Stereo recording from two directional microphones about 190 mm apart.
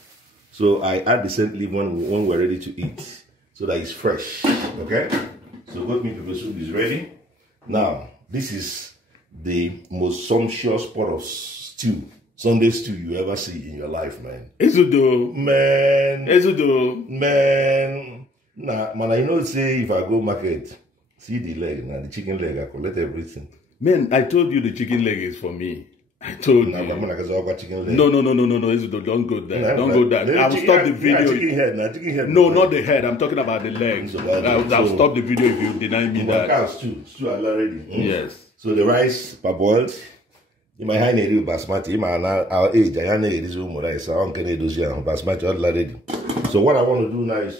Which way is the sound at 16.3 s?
35° left (ahead or behind).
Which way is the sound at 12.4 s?
45° right (ahead or behind).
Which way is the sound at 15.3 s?
45° right (ahead or behind).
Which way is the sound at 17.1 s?
45° right (ahead or behind).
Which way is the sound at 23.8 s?
35° left (ahead or behind).